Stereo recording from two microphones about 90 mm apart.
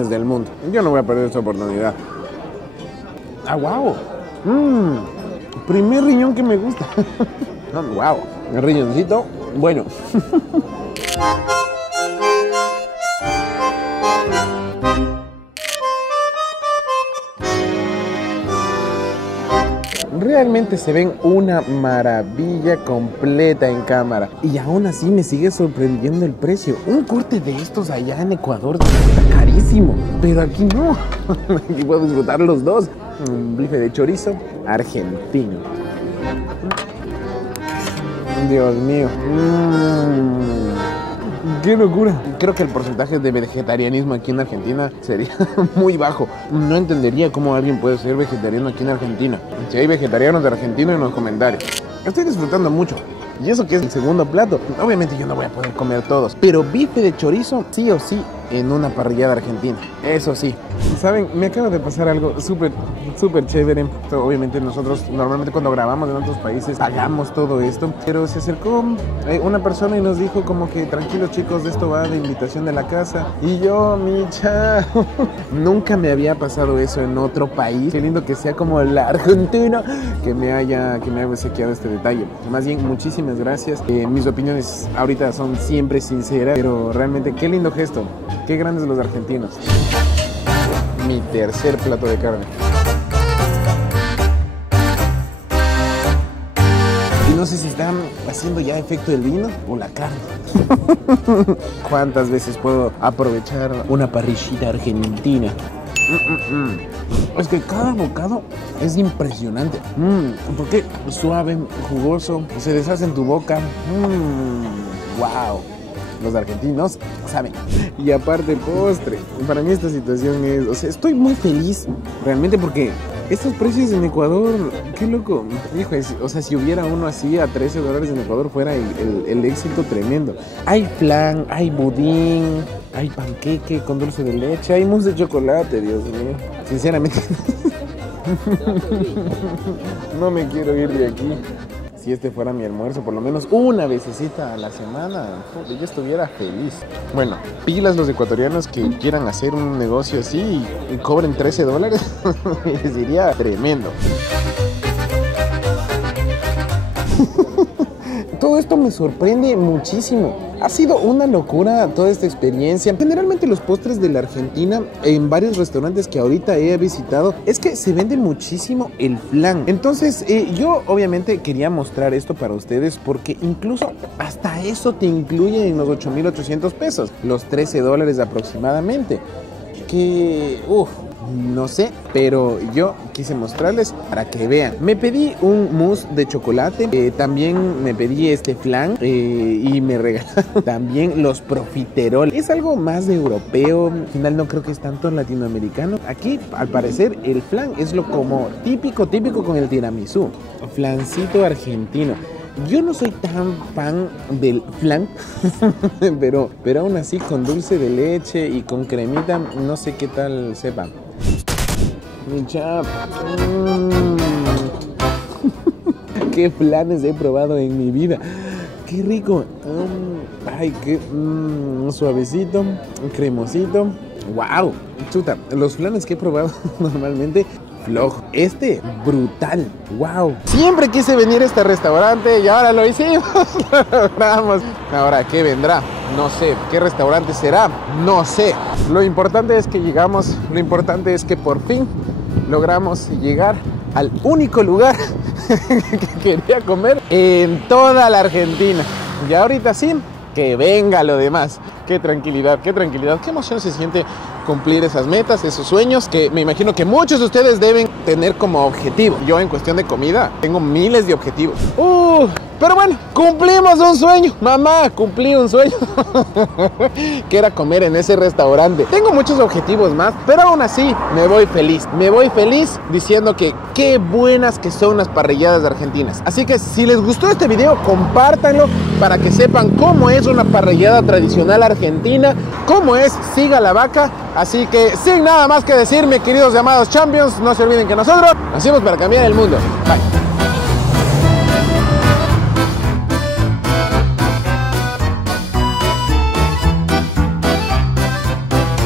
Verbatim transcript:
del mundo. Yo no voy a perder esta oportunidad. ¡Ah, wow! Mmm, primer riñón que me gusta. ¡Wow! El riñoncito, bueno. Realmente se ven una maravilla completa en cámara. Y aún así me sigue sorprendiendo el precio. Un corte de estos allá en Ecuador está carísimo, pero aquí no. Aquí puedo disfrutar los dos. Un bife de chorizo argentino. Dios mío. Mm. ¡Qué locura! Creo que el porcentaje de vegetarianismo aquí en Argentina sería muy bajo. No entendería cómo alguien puede ser vegetariano aquí en Argentina. Si hay vegetarianos de Argentina, en los comentarios. Estoy disfrutando mucho. Y eso que es el segundo plato. Obviamente yo no voy a poder comer todos, pero bife de chorizo sí o sí en una parrillada argentina. Eso sí. ¿Saben? Me acaba de pasar algo súper, súper chévere. Obviamente nosotros normalmente cuando grabamos en otros países pagamos todo esto. Pero se acercó una persona y nos dijo como que tranquilos chicos, esto va de invitación de la casa. Y yo, micha, nunca me había pasado eso en otro país. Qué lindo que sea como la Argentina que me haya, que me haya obsequiado este detalle. Más bien, muchísimas gracias. Eh, mis opiniones ahorita son siempre sinceras, pero realmente qué lindo gesto. Qué grandes los argentinos. Mi tercer plato de carne. Y no sé si están haciendo ya efecto el vino o la carne. ¿Cuántas veces puedo aprovechar una parrillita argentina? Mm, mm, mm. Es que cada bocado es impresionante. Mm, porque suave, jugoso, se deshace en tu boca. Mm, wow. Los argentinos saben. Y aparte postre. Para mí esta situación es... O sea, estoy muy feliz realmente porque estos precios en Ecuador, qué loco. Hijo, o sea, si hubiera uno así a trece dólares en Ecuador fuera el, el, el éxito tremendo. Hay flan, hay budín, hay panqueque con dulce de leche, hay mousse de chocolate, Dios mío. Sinceramente, no me quiero ir de aquí. Si este fuera mi almuerzo, por lo menos una vecesita a la semana, joder, yo estuviera feliz. Bueno, pilas los ecuatorianos que quieran hacer un negocio así y, y cobren trece dólares, les diría tremendo. Todo esto me sorprende muchísimo. Ha sido una locura toda esta experiencia. Generalmente los postres de la Argentina, en varios restaurantes que ahorita he visitado, es que se vende muchísimo el flan. Entonces eh, yo obviamente quería mostrar esto para ustedes porque incluso hasta eso te incluye en los ocho mil ochocientos pesos, los trece dólares aproximadamente. Que, uff, no sé, pero yo quise mostrarles para que vean. Me pedí un mousse de chocolate, eh, también me pedí este flan eh, y me regalaron también los profiterol. Es algo más de europeo, al final no creo que es tanto latinoamericano. Aquí, al parecer, el flan es lo como típico, típico con el tiramisú. Flancito argentino. Yo no soy tan fan del flan, pero, pero aún así con dulce de leche y con cremita, no sé qué tal sepa. Mi chap. Mm. Qué flanes he probado en mi vida. Qué rico. Mm. Ay, qué mm, suavecito, cremosito. Wow. Chuta, los flanes que he probado normalmente flojo. Este, brutal. Wow. Siempre quise venir a este restaurante y ahora lo hicimos. Lo logramos. Ahora, ¿qué vendrá? No sé. ¿Qué restaurante será? No sé. Lo importante es que llegamos. Lo importante es que por fin logramos llegar al único lugar que quería comer en toda la Argentina. Y ahorita sí, que venga lo demás. Qué tranquilidad, qué tranquilidad. Qué emoción se siente cumplir esas metas, esos sueños que me imagino que muchos de ustedes deben tener como objetivo. Yo en cuestión de comida tengo miles de objetivos. Uh, pero bueno, cumplimos un sueño. Mamá, cumplí un sueño. Que era comer en ese restaurante. Tengo muchos objetivos más, pero aún así me voy feliz. Me voy feliz diciendo que qué buenas que son las parrilladas argentinas. Así que si les gustó este video, compártanlo para que sepan cómo es una parrillada tradicional argentina, cómo es Siga la Vaca. Así que sin nada más que decir, mis queridos llamados champions, no se olviden que nosotros nacimos para cambiar el mundo. Bye.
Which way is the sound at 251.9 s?
55° left (ahead or behind).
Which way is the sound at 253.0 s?
55° left (ahead or behind).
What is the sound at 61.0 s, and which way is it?
Speech, 30° left (ahead or behind).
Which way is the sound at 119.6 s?
35° left (ahead or behind).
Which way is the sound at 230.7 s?
35° left (ahead or behind).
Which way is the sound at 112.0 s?
35° left (ahead or behind).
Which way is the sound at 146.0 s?
55° left (ahead or behind).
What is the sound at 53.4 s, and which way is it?
Speech, 50° left (ahead or behind).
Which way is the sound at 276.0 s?
55° left (ahead or behind).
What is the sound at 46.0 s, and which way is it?
Speech, 50° left (ahead or behind).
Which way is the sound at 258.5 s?
30° left (ahead or behind).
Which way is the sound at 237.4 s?
40° left (ahead or behind).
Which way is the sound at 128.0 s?
30° left (ahead or behind).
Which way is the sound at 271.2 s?
50° left (ahead or behind).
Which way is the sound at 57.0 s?
35° left (ahead or behind).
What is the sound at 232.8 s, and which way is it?
Speech, 60° left (ahead or behind).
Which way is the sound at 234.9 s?
55° left (ahead or behind).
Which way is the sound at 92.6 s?
Centre (ahead or behind).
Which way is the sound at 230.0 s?
50° left (ahead or behind).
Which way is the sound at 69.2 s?
40° left (ahead or behind).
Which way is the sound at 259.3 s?
45° left (ahead or behind).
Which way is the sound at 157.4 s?
35° left (ahead or behind).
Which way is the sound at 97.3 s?
35° left (ahead or behind).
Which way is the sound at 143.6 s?
20° left (ahead or behind).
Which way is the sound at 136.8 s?
35° left (ahead or behind).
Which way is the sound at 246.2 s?
65° left (ahead or behind).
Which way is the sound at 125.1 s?
25° left (ahead or behind).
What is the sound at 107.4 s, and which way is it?
Speech, 40° left (ahead or behind).